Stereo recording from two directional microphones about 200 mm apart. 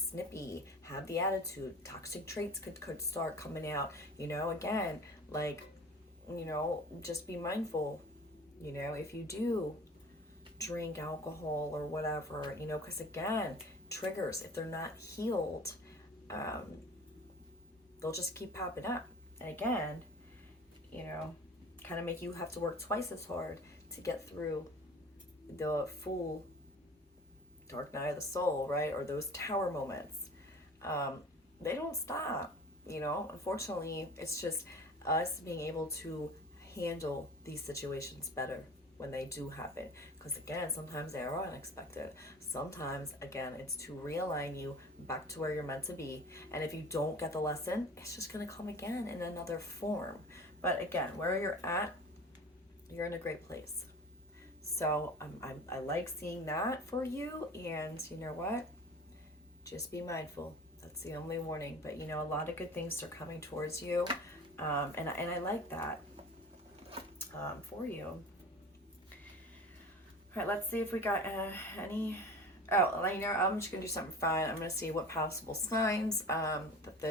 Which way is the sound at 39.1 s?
15° left (ahead or behind).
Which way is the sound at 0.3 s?
15° left (ahead or behind).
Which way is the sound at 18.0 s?
15° left (ahead or behind).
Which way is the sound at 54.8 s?
15° left (ahead or behind).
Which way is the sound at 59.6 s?
15° left (ahead or behind).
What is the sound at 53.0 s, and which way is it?
Speech, 15° left (ahead or behind).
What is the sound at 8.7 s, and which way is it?
Speech, 15° left (ahead or behind).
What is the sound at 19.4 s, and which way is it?
Speech, 10° left (ahead or behind).